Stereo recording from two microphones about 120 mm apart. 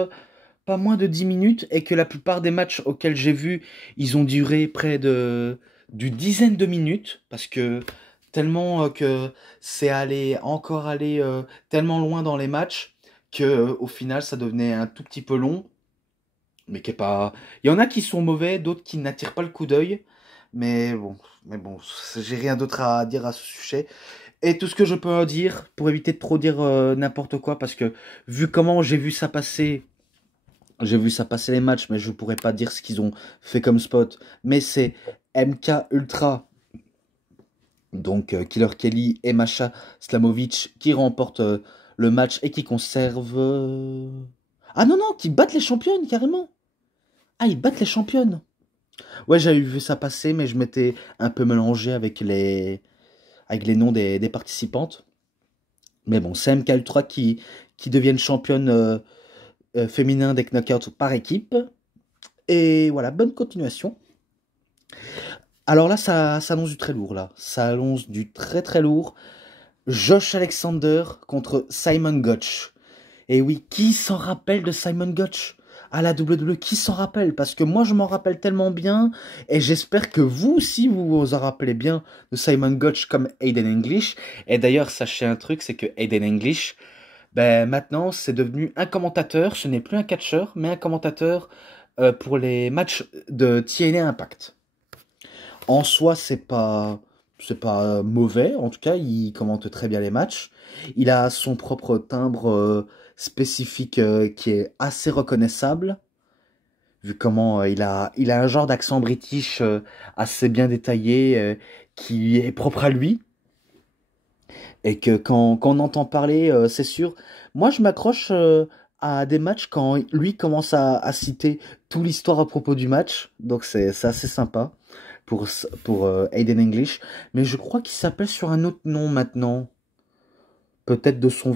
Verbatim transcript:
pas moins de dix minutes et que la plupart des matchs auxquels j'ai vu, ils ont duré près de d'une dizaine de minutes parce que tellement que c'est allé encore aller euh, tellement loin dans les matchs que euh, au final ça devenait un tout petit peu long. Mais qui est pas. Il y en a qui sont mauvais, d'autres qui n'attirent pas le coup d'œil. Mais bon, mais bon, j'ai rien d'autre à dire à ce sujet. Et tout ce que je peux dire, pour éviter de trop dire euh, n'importe quoi, parce que vu comment j'ai vu ça passer, j'ai vu ça passer les matchs, mais je pourrais pas dire ce qu'ils ont fait comme spot. Mais c'est M K Ultra, donc euh, Killer Kelly et Masha Slamovich qui remportent euh, le match et qui conservent... Euh... Ah non, non, qui battent les championnes, carrément. Ah, ils battent les championnes. Ouais, j'avais vu ça passer, mais je m'étais un peu mélangé avec les, avec les noms des, des participantes. Mais bon, c'est M K Ultra qui, qui deviennent championnes euh, euh, féminins des knockouts par équipe. Et voilà, bonne continuation. Alors là, ça, ça annonce du très lourd, là. Ça annonce du très très lourd. Josh Alexander contre Simon Gotch. Et oui, qui s'en rappelle de Simon Gotch à la W W E? Qui s'en rappelle? Parce que moi, je m'en rappelle tellement bien. Et j'espère que vous aussi, vous vous en rappelez bien de Simon Gotch comme Aiden English. Et d'ailleurs, sachez un truc, c'est que Aiden English, ben, maintenant, c'est devenu un commentateur. Ce n'est plus un catcheur, mais un commentateur euh, pour les matchs de T N A Impact. En soi, c'est pas... c'est pas mauvais, en tout cas, il commente très bien les matchs. Il a son propre timbre euh, spécifique euh, qui est assez reconnaissable, vu comment euh, il, a, il a un genre d'accent british euh, assez bien détaillé, euh, qui est propre à lui. Et que quand, quand on entend parler, euh, c'est sûr. Moi, je m'accroche euh, à des matchs quand lui commence à, à citer toute l'histoire à propos du match. Donc, c'est assez sympa pour, pour euh, Aiden English. Mais je crois qu'il s'appelle sur un autre nom maintenant. Peut-être de son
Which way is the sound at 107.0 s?
30° left (ahead or behind).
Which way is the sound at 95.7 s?
40° left (ahead or behind).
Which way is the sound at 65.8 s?
30° left (ahead or behind).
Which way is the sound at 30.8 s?
30° left (ahead or behind).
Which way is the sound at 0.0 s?
15° left (ahead or behind).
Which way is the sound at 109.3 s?
5° left (ahead or behind).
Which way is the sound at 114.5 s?
25° left (ahead or behind).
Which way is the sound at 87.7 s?
10° left (ahead or behind).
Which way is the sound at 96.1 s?
30° left (ahead or behind).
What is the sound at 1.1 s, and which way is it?
Speech, 35° left (ahead or behind).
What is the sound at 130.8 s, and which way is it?
Speech, 20° left (ahead or behind).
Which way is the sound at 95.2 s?
35° left (ahead or behind).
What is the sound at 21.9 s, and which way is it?
Speech, centre (ahead or behind).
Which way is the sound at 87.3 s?
10° left (ahead or behind).